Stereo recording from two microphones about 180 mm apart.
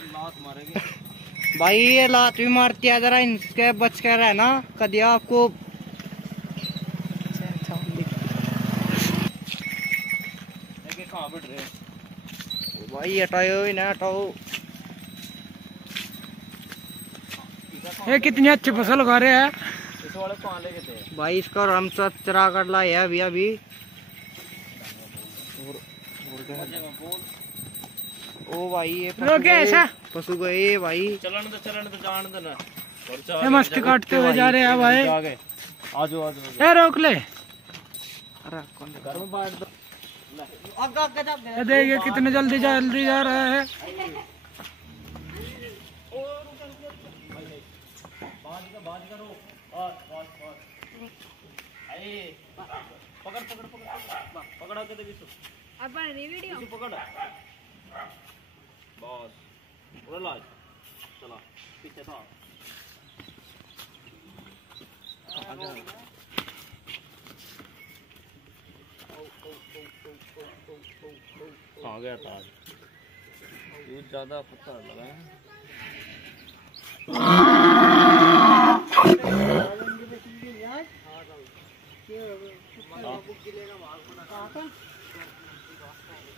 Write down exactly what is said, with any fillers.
लात मारेंगे भाई, ये लात भी मारती है, जरा इनके बच कर रहना, कभी आपको कहाँ बढ़ रहे भाई, हटाओ इन्हें हटाओ। ये कितनी अच्छी फसल उगा रहे हैं इस वाले कहाँ लेके थे भाई, इसका हम सब चरा कर लाए है अभी अभी। ओ भाई ये ऐसा पशु गए भाई, चलन तो चलन तो जान देना, मस्त काटते हुए जा रहे हैं भाई। आजो आजो ए रोक ले, अरे कौन घर में बांट दो। ये देखिए कितने जल्दी जल्दी जा रहा है। पकड़ पकड़ पकड़ पकड़ा के देखिए अपन वीडियो पकड़ बस पूरा लाज चला पीछे था। आ गया ताज, दूध ज्यादा पत्थर लगा है।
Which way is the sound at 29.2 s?
10° right (ahead or behind).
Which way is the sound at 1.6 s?
45° left (ahead or behind).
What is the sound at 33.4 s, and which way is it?
A man's voice, centre (ahead or behind).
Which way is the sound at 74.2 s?
10° left (ahead or behind).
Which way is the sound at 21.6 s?
25° left (ahead or behind).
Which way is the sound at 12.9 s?
25° left (ahead or behind).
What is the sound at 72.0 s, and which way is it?
Speech, 30° left (ahead or behind).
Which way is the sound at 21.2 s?
35° left (ahead or behind).